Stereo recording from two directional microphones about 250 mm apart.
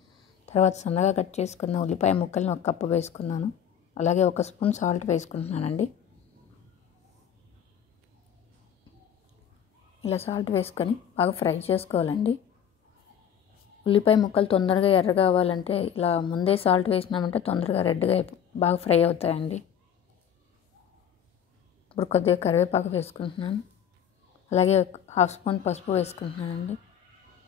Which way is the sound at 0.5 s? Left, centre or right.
Left.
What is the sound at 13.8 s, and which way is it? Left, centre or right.
A woman's voice, left.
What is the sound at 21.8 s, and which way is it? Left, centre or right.
A woman's voice, left.